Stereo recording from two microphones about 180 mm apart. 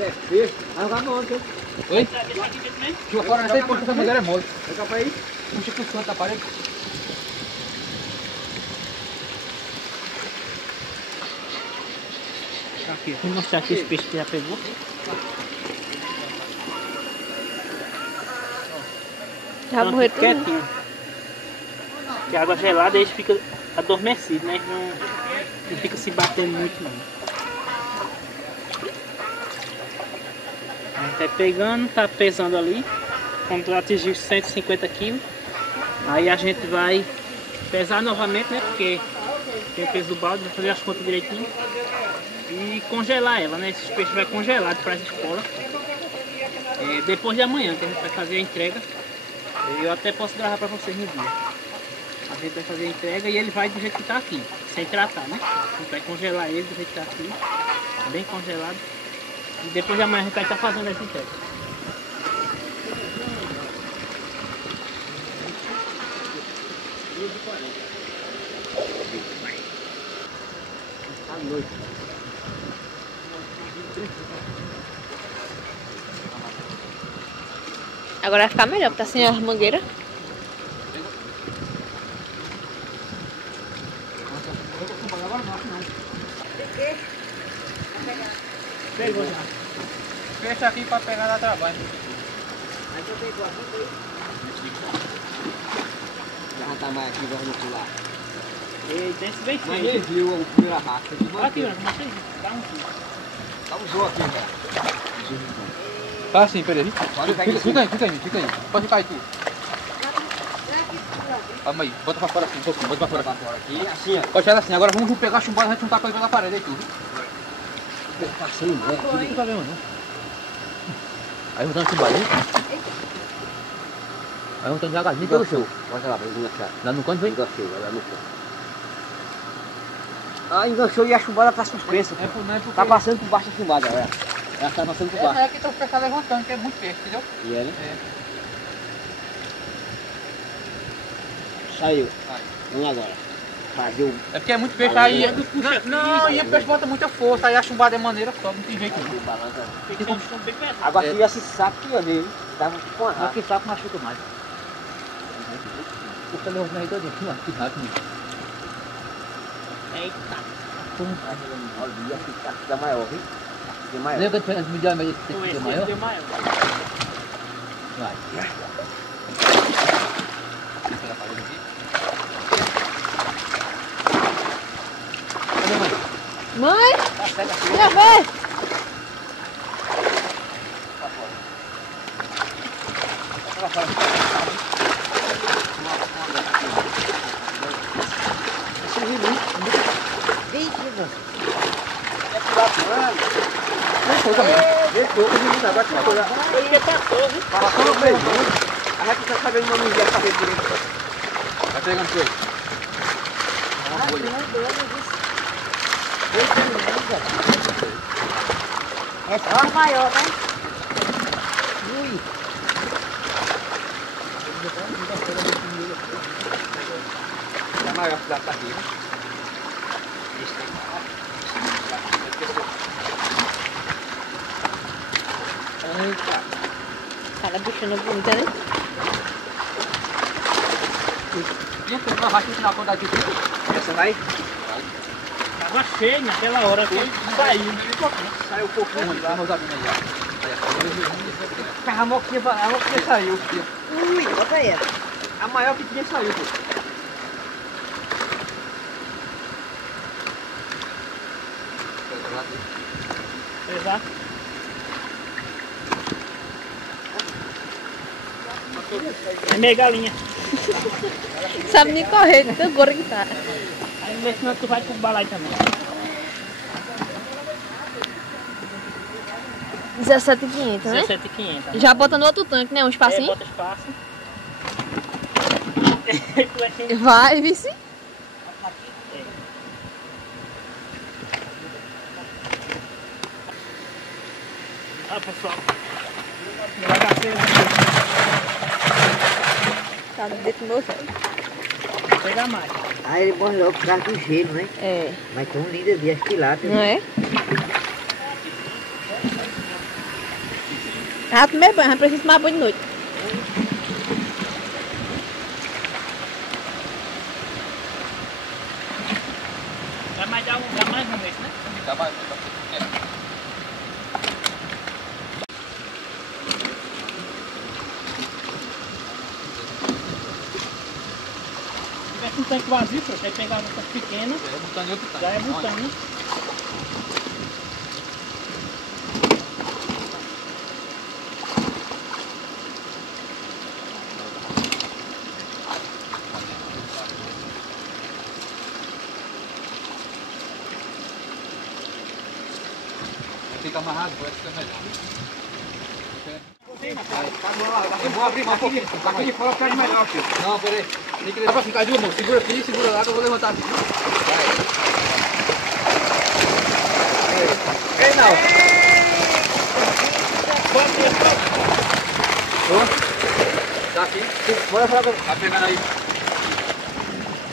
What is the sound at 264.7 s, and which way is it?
Speech, 15° left (ahead or behind).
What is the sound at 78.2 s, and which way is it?
Speech, 5° left (ahead or behind).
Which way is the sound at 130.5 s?
20° left (ahead or behind).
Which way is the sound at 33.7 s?
5° left (ahead or behind).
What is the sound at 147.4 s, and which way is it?
Speech, centre (ahead or behind).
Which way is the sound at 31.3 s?
5° left (ahead or behind).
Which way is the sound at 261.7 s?
25° left (ahead or behind).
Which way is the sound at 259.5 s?
40° left (ahead or behind).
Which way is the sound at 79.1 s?
20° right (ahead or behind).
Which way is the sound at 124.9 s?
5° left (ahead or behind).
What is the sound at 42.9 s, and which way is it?
Speech, centre (ahead or behind).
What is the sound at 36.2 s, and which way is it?
Speech, 5° left (ahead or behind).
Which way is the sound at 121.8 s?
15° right (ahead or behind).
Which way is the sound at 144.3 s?
5° right (ahead or behind).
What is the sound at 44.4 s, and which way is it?
Speech, 5° left (ahead or behind).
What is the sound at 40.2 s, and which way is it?
Speech, 5° left (ahead or behind).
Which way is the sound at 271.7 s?
35° right (ahead or behind).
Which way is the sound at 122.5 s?
15° right (ahead or behind).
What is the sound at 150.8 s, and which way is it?
Speech, 20° left (ahead or behind).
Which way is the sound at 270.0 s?
20° right (ahead or behind).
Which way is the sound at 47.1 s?
5° left (ahead or behind).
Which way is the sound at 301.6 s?
25° left (ahead or behind).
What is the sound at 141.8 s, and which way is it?
Speech, 40° left (ahead or behind).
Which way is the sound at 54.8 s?
5° left (ahead or behind).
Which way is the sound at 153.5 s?
10° left (ahead or behind).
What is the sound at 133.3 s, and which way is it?
Speech, 20° left (ahead or behind).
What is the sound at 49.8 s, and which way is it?
Speech, 10° left (ahead or behind).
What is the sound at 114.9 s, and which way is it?
Speech, 20° right (ahead or behind).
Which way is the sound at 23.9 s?
5° left (ahead or behind).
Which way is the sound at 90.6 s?
10° right (ahead or behind).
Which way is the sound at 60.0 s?
5° right (ahead or behind).